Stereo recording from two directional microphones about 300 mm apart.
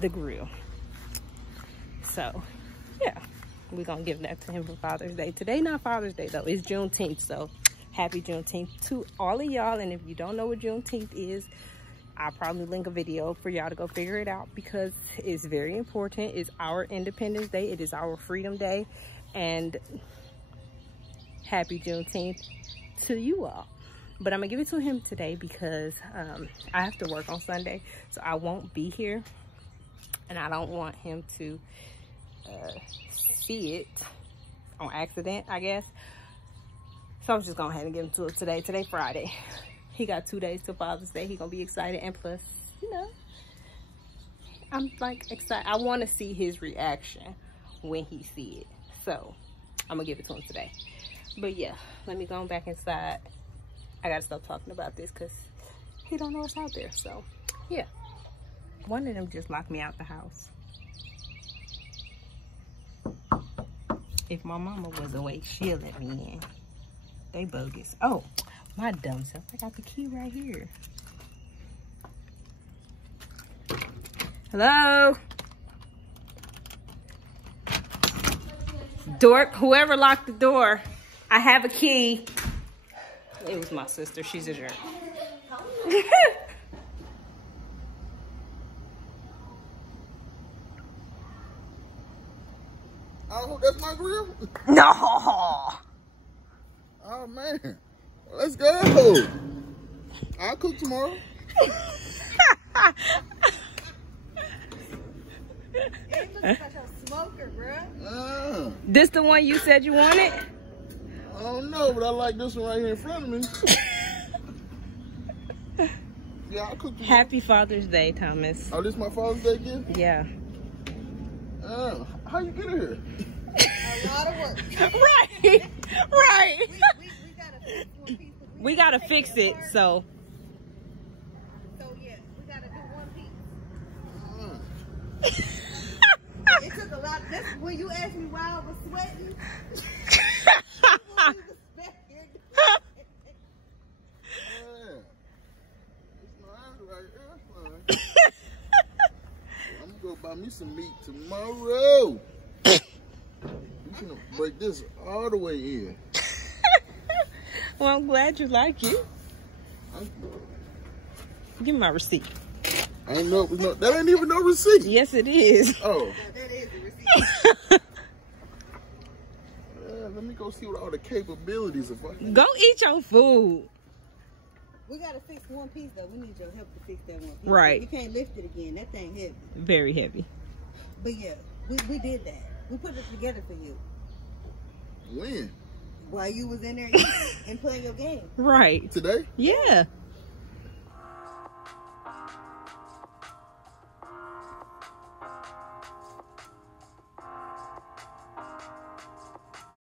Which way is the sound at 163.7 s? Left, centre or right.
Centre.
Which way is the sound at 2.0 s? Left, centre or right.
Centre.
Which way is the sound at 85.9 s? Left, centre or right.
Centre.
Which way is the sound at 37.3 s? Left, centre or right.
Centre.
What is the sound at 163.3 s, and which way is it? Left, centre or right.
Speech, centre.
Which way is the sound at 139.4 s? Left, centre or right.
Centre.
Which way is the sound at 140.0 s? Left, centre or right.
Centre.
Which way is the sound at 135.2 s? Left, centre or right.
Centre.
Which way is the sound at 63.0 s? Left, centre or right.
Centre.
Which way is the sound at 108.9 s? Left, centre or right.
Right.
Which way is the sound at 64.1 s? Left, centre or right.
Centre.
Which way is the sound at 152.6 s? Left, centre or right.
Centre.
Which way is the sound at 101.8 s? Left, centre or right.
Centre.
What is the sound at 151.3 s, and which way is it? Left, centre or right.
Speech, centre.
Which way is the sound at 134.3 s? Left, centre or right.
Centre.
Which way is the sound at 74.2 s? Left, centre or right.
Centre.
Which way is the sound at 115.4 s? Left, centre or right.
Right.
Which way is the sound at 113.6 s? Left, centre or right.
Right.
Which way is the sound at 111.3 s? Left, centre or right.
Centre.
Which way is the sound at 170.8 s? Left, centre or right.
Centre.